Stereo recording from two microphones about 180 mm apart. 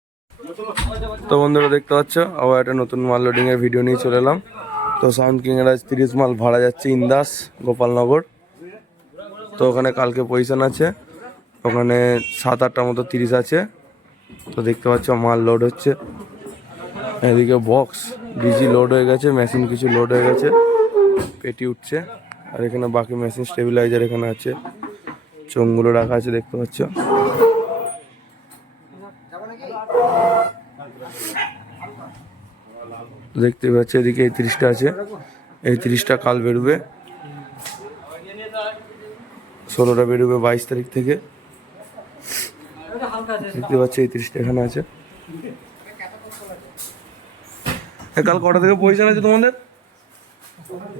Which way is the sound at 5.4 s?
5° left (ahead or behind).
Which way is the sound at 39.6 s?
10° left (ahead or behind).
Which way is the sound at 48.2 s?
40° right (ahead or behind).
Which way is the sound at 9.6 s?
10° left (ahead or behind).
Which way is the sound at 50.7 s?
65° right (ahead or behind).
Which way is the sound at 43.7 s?
10° left (ahead or behind).